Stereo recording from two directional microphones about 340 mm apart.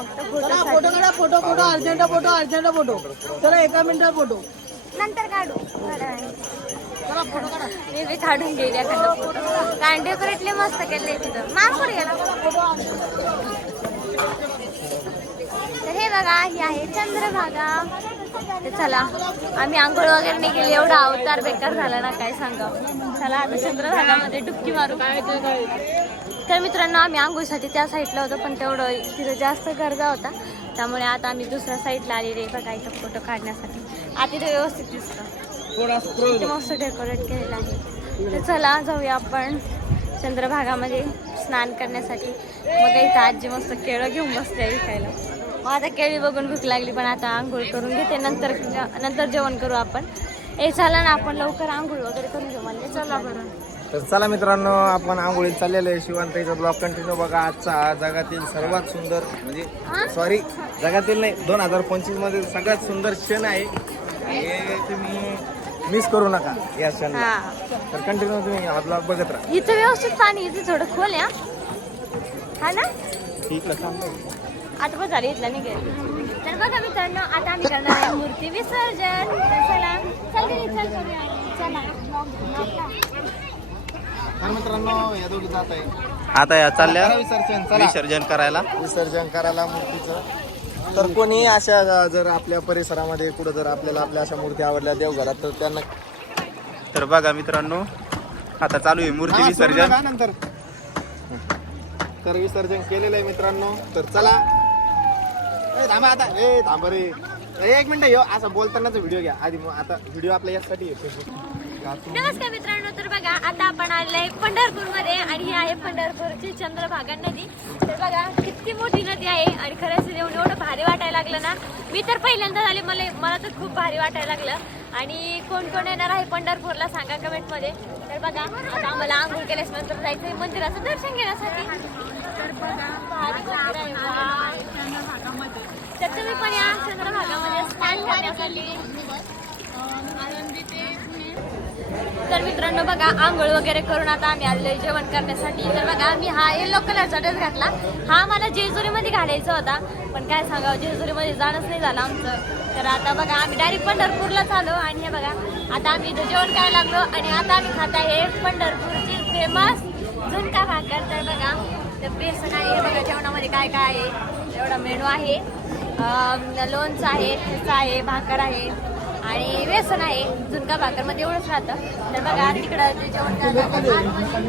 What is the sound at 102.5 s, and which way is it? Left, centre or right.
Speech, right.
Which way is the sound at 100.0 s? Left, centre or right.
Right.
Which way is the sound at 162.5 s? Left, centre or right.
Centre.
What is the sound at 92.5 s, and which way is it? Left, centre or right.
Speech, centre.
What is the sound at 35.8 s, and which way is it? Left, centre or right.
Speech, left.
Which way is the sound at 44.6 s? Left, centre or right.
Left.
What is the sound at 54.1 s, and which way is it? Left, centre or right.
A man's voice, centre.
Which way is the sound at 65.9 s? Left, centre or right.
Centre.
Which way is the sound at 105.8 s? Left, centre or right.
Right.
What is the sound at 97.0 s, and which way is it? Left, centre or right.
Speech, centre.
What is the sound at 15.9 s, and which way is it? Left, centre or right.
Speech, centre.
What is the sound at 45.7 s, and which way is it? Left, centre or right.
A man's voice, centre.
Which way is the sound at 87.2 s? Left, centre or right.
Left.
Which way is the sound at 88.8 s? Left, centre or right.
Centre.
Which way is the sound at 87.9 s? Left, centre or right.
Centre.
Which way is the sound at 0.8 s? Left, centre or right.
Right.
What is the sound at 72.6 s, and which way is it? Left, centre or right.
Speech, centre.